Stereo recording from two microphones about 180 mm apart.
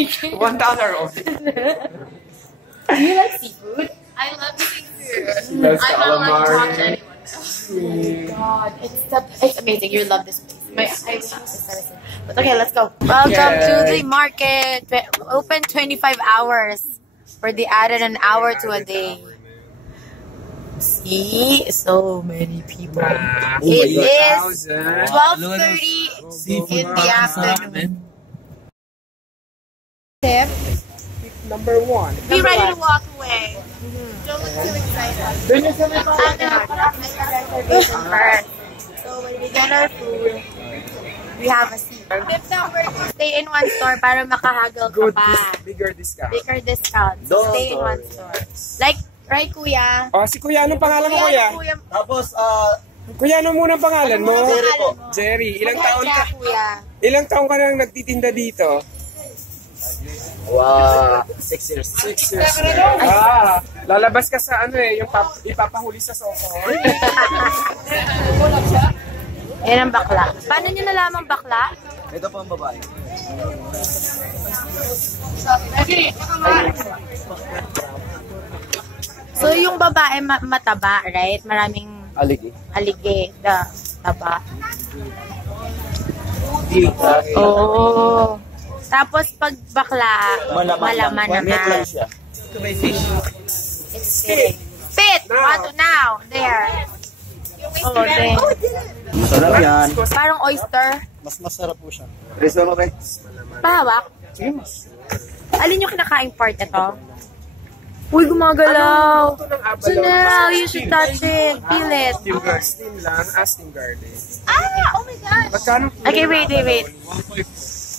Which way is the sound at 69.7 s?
Centre (ahead or behind).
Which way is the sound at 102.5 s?
45° right (ahead or behind).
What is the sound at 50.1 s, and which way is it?
A man's voice, 30° right (ahead or behind).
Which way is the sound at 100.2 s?
20° left (ahead or behind).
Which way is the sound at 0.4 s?
15° left (ahead or behind).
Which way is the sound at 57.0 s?
40° right (ahead or behind).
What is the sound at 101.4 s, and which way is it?
A man's voice, 5° left (ahead or behind).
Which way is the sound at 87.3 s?
10° right (ahead or behind).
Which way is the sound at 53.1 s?
40° right (ahead or behind).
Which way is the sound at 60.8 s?
50° left (ahead or behind).